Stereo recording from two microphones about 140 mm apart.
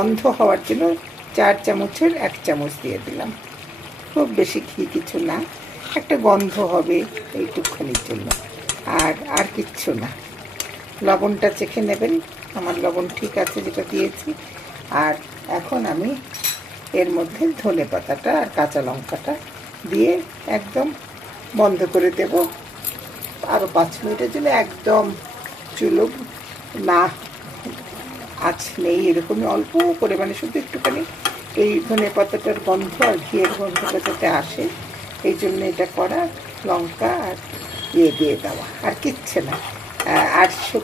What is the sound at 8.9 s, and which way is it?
Speech, 5° right (ahead or behind).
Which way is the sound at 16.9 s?
5° right (ahead or behind).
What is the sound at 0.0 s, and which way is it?
Speech, centre (ahead or behind).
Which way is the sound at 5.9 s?
Centre (ahead or behind).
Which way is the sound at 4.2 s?
Centre (ahead or behind).